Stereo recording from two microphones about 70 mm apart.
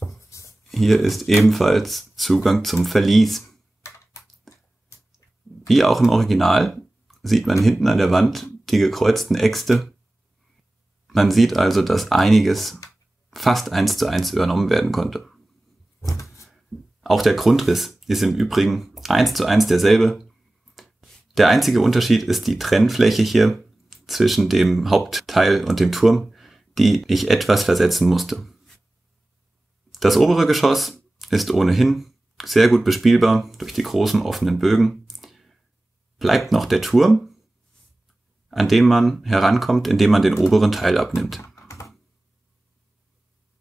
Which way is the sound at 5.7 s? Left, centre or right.
Centre.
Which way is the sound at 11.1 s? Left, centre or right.
Centre.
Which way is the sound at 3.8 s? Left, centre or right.
Left.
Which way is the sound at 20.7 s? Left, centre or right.
Centre.